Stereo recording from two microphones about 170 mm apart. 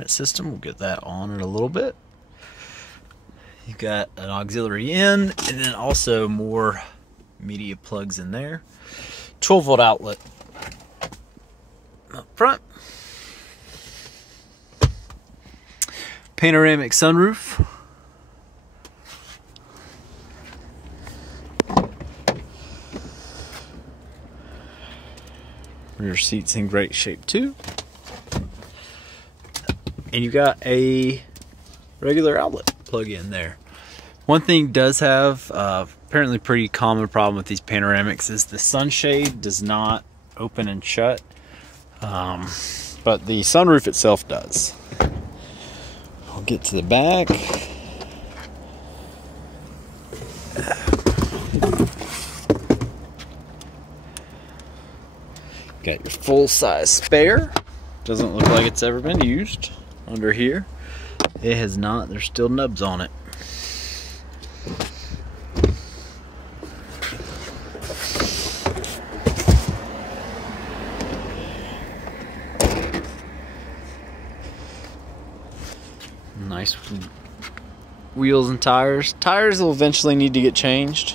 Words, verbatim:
System, we'll get that on in a little bit. You've got an auxiliary in, and then also more media plugs in there. twelve volt outlet up front. Panoramic sunroof. Rear seat's in great shape too. And you got a regular outlet plug in there. One thing does have, uh, apparently pretty common problem with these panoramics, is the sunshade does not open and shut, um, but the sunroof itself does. I'll get to the back. Got your full-size spare. Doesn't look like it's ever been used. Under here, it has not. There's still nubs on it. Nice wheels and tires. Tires will eventually need to get changed.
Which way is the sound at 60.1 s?
10° left (ahead or behind).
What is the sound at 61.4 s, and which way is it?
Speech, 10° left (ahead or behind).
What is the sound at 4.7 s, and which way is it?
Speech, 10° left (ahead or behind).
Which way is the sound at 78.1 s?
10° left (ahead or behind).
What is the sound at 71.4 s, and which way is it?
Vehicle, 40° left (ahead or behind).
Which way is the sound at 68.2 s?
40° left (ahead or behind).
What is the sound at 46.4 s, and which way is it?
Speech, 50° left (ahead or behind).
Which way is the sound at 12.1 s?
15° left (ahead or behind).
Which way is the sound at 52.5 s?
20° right (ahead or behind).